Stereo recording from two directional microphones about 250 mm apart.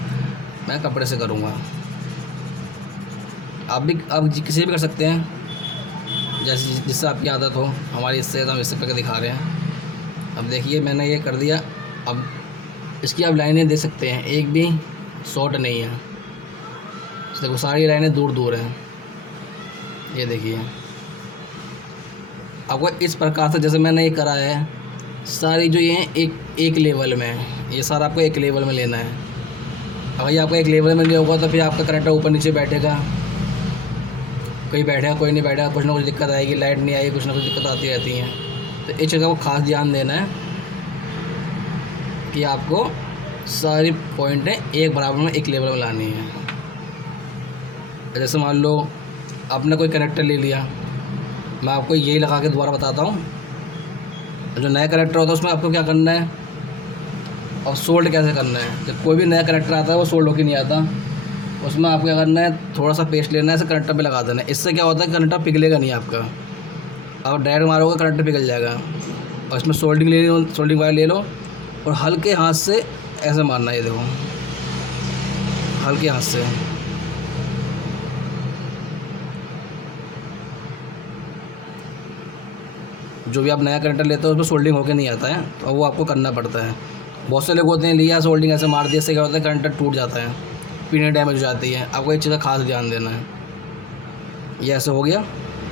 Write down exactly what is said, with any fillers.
मैं कपड़े से करूँगा। आप भी आप किसी भी कर सकते हैं, जैसे जिससे आपकी आदत हो। हमारी इससे हम इससे करके दिखा रहे हैं। अब देखिए मैंने ये कर दिया। अब इसकी आप लाइनें देख सकते हैं, एक भी शॉर्ट नहीं है। देखो सारी लाइनें दूर दूर हैं। ये देखिए आपको इस प्रकार से जैसे मैंने ये करा है, सारी जो ये एक एक लेवल में है, ये सारा आपको एक लेवल में लेना है। अगर ये आपको एक लेवल में नहीं होगा तो फिर आपका कनेक्टर ऊपर नीचे बैठेगा, कोई बैठेगा कोई नहीं बैठेगा, कुछ ना कुछ दिक्कत आएगी, लाइट नहीं आएगी, कुछ ना कुछ दिक्कत आती रहती हैं। तो इस जगह को खास ध्यान देना है कि आपको सारी पॉइंटें एक बराबर में एक लेवल में लानी है। जैसे मान लो आपने कोई कनेक्टर ले लिया, मैं आपको यही लगा के दोबारा बताता हूँ। जो नया कनेक्टर होता है उसमें आपको क्या करना है और सोल्ड कैसे करना है। जब कोई भी नया कनेक्टर आता है वो सोल्ड होकर नहीं आता, उसमें आपको क्या करना है, थोड़ा सा पेस्ट लेना है, ऐसे कनेक्टर पे लगा देना है। इससे क्या होता है कनेक्टर पिघलेगा नहीं आपका। अब डायरेक्ट मारोगे कनेक्टर पिघल जाएगा। और इसमें सोल्डिंग ले लो, सोल्डिंग वायर ले लो और हल्के हाथ से ऐसे मारना है। ये देखो हल्के हाथ से, जो भी आप नया कनेक्टर लेते हो उसमें सोल्डिंग होके नहीं आता है, तो वो आपको करना पड़ता है। बहुत से लोग होते हैं लिया सोल्डिंग ऐसे मार दिया, इससे क्या होता है कनेक्टर टूट जाता है, पिनें डैमेज हो जाती है। आपको एक चीज़ का खास ध्यान देना है। ये ऐसे हो गया।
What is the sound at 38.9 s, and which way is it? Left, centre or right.
A man's voice, left.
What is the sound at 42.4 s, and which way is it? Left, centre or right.
A man's voice, left.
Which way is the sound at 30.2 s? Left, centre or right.
Left.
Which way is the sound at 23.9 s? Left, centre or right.
Left.